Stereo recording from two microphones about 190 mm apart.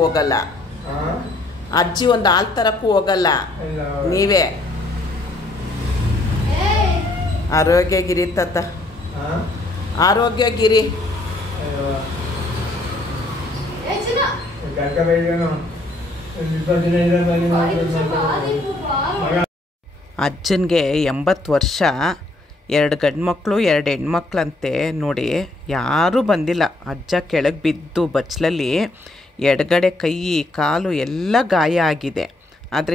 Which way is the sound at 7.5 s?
15° left (ahead or behind).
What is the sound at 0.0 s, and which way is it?
A woman's voice, 20° left (ahead or behind).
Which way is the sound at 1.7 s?
20° left (ahead or behind).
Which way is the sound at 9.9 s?
20° left (ahead or behind).